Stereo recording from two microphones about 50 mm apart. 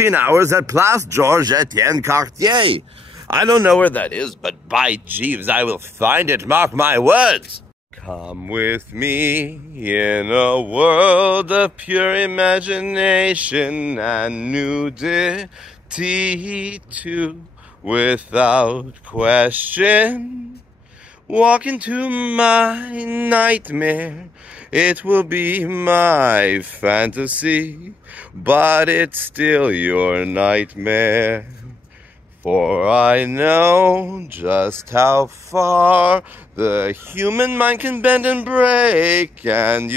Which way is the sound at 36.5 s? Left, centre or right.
Right.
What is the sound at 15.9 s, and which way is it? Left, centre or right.
Mantra, right.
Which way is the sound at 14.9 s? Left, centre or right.
Centre.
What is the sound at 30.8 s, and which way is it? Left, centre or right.
Speech, right.